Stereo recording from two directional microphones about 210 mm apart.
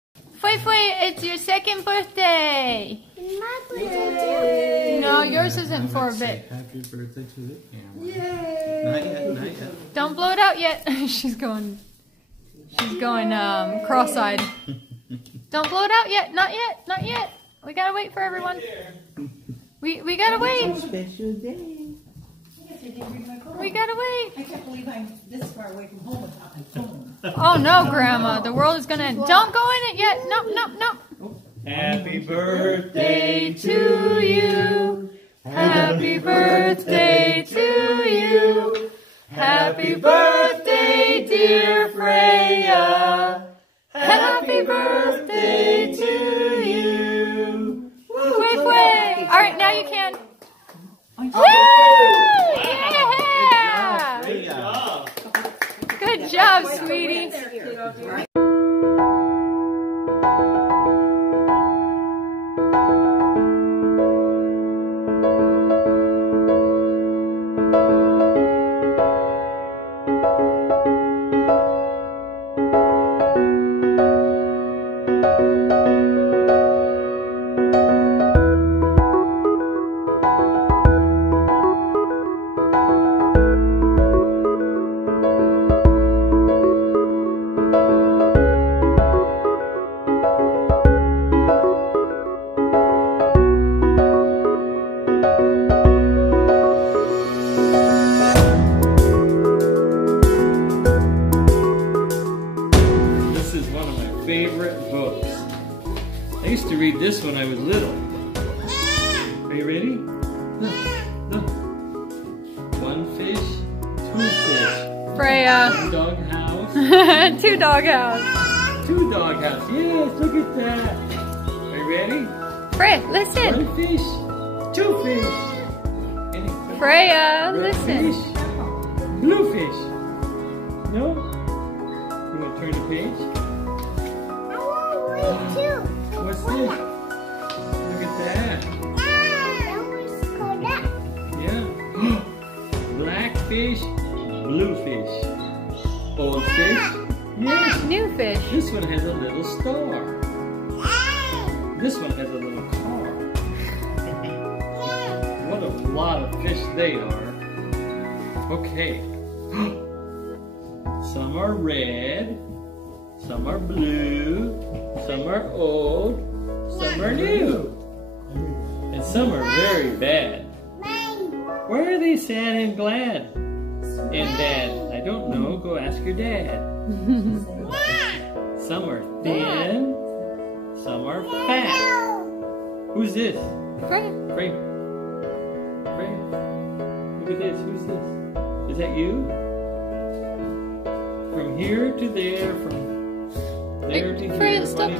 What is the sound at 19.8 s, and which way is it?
A woman's voice, 5° left (ahead or behind).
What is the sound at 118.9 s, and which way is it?
Speech, 15° right (ahead or behind).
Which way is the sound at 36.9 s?
5° left (ahead or behind).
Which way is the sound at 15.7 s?
5° left (ahead or behind).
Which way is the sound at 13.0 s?
5° right (ahead or behind).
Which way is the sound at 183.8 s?
25° right (ahead or behind).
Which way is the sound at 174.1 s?
Centre (ahead or behind).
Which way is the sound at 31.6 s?
10° right (ahead or behind).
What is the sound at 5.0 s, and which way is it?
A woman's voice, 15° left (ahead or behind).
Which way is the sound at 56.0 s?
5° left (ahead or behind).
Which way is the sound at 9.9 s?
Centre (ahead or behind).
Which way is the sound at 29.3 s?
5° left (ahead or behind).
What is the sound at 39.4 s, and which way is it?
Mantra, 10° left (ahead or behind).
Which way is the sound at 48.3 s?
10° left (ahead or behind).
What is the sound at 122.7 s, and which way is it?
Speech, 10° right (ahead or behind).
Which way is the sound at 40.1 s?
10° left (ahead or behind).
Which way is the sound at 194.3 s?
30° right (ahead or behind).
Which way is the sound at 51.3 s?
5° left (ahead or behind).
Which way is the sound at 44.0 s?
10° left (ahead or behind).